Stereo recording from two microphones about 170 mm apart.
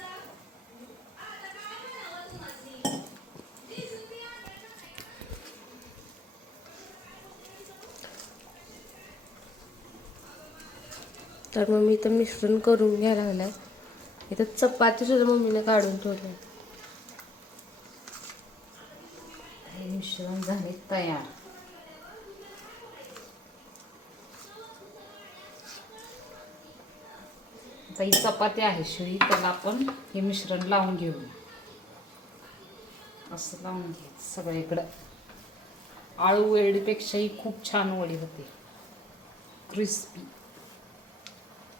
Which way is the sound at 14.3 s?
20° left (ahead or behind).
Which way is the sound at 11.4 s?
15° left (ahead or behind).